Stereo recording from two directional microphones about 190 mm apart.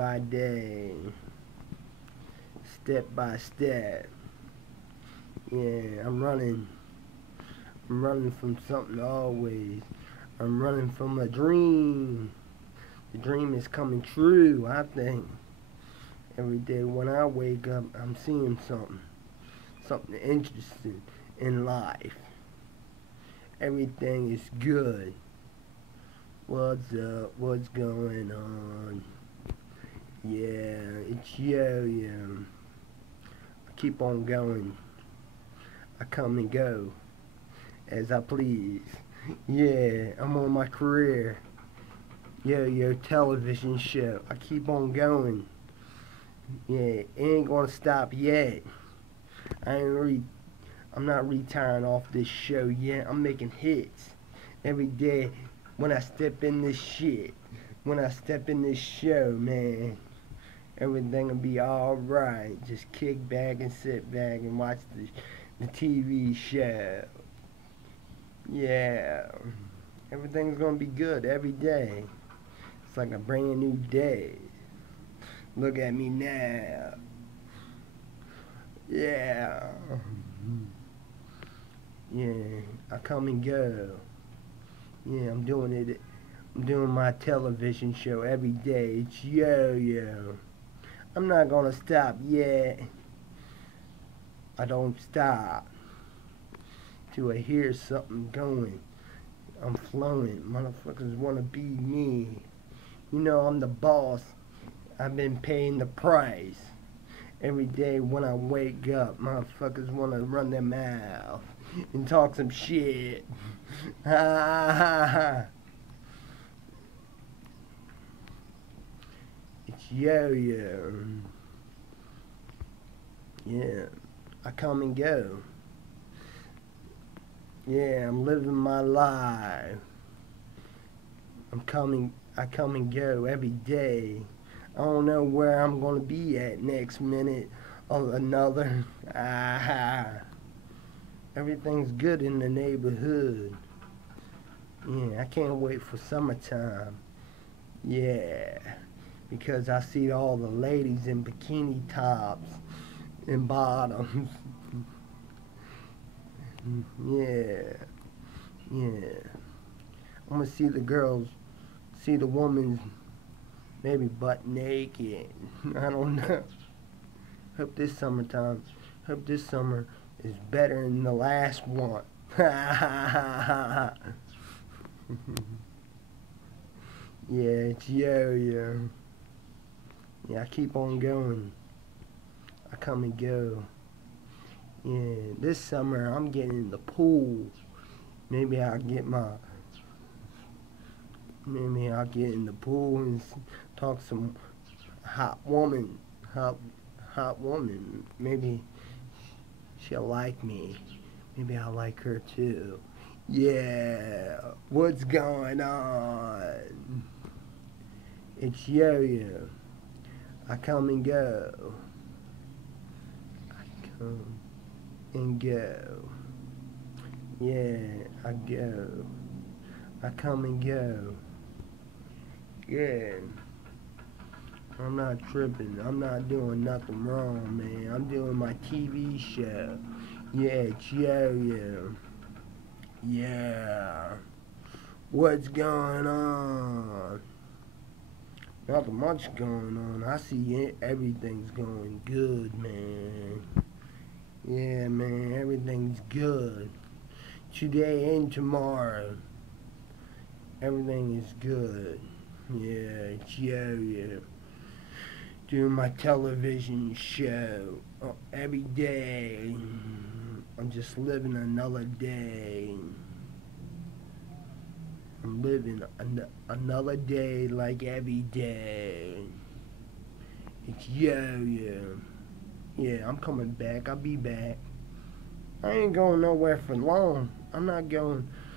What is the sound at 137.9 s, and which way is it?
Speech, 25° right (ahead or behind).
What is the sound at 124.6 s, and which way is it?
Speech, 25° right (ahead or behind).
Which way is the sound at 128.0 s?
25° right (ahead or behind).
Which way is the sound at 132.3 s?
25° right (ahead or behind).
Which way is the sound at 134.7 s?
25° right (ahead or behind).